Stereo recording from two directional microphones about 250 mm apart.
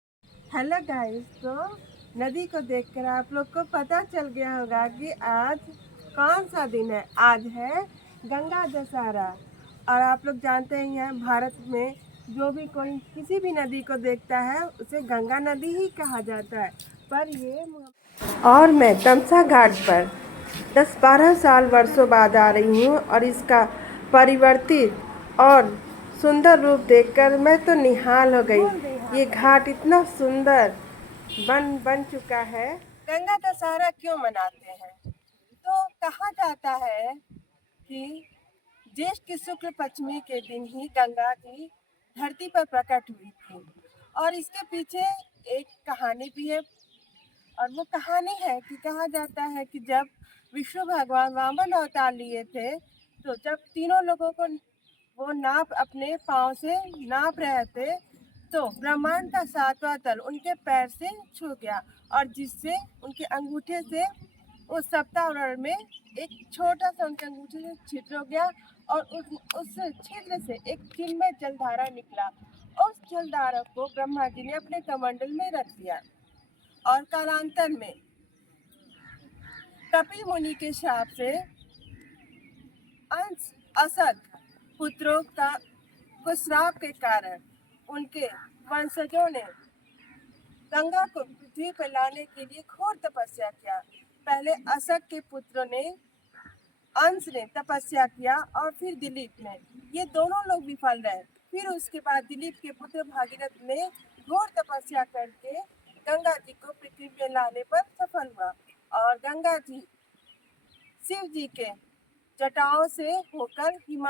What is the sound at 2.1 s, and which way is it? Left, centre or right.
Speech, centre.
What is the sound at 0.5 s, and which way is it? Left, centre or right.
Speech, centre.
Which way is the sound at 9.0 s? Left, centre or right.
Centre.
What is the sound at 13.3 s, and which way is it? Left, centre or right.
Speech, centre.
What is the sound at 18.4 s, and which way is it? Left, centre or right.
A woman's voice, centre.